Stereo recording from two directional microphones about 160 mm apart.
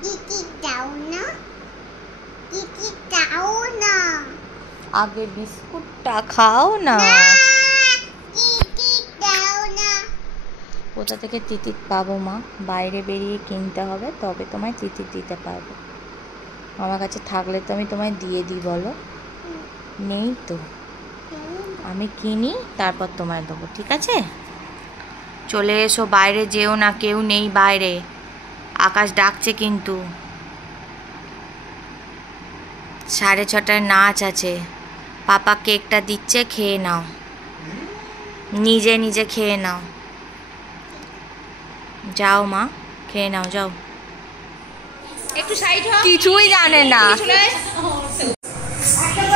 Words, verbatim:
Kiki daw na? Kiki daw na? আগে বিস্কুটটা খাও না। টিটিট দাও না। কোথা থেকে টিটিট পাবো মা? বাইরে বেরিয়ে কিনতে হবে তবে তোমায় টিটিট দিতে পারবো। আমার কাছে থাকলে তো আমি তোমায় দিয়ে দিই বলো। নেই তো, আমি কিনি তারপর তোমায় দেবো, ঠিক আছে? চলে এসো, বাইরে যেও না, কেউ নেই বাইরে। আকাশ ডাকছে কিন্তু। সাড়ে ছটায় নাচ আছে, পাপা কেকটা দিচ্ছে, খেয়ে নাও, নিজে নিজে খেয়ে নাও। যাও মা, খেয়ে নাও, যাও। একটু সাইড হও। কিছুই জানে না।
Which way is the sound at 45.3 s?
75° left (ahead or behind).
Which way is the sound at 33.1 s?
Centre (ahead or behind).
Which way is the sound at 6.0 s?
Centre (ahead or behind).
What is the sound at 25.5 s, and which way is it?
A woman's voice, 10° right (ahead or behind).